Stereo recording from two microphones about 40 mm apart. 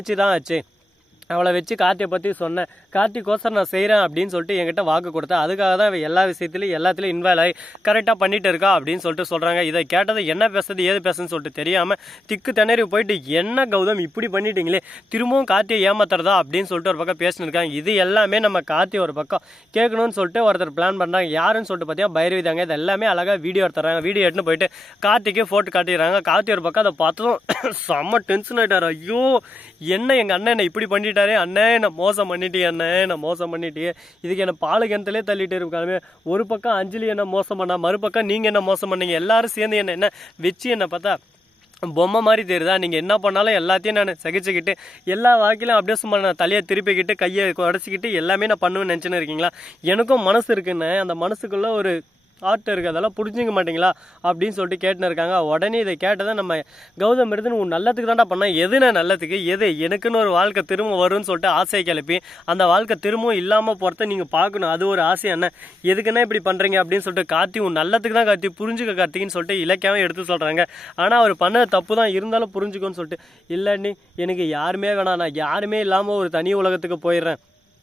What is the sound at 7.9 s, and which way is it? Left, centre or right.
Speech, centre.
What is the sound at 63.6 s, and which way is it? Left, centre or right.
Speech, right.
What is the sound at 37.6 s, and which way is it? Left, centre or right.
Speech, centre.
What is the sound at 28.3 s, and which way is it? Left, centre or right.
Speech, right.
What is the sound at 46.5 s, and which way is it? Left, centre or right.
Speech, centre.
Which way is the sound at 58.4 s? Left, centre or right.
Centre.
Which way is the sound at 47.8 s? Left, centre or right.
Right.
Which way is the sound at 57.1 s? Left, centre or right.
Left.